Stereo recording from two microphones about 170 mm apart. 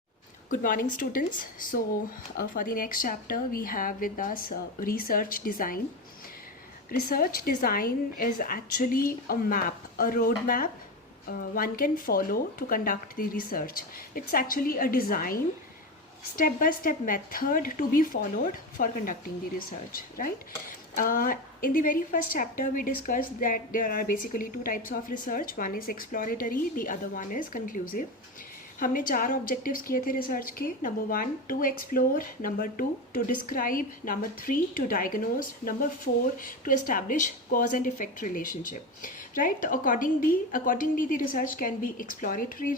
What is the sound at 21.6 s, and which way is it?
A woman's voice, 55° left (ahead or behind).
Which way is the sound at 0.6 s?
55° left (ahead or behind).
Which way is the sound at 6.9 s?
60° left (ahead or behind).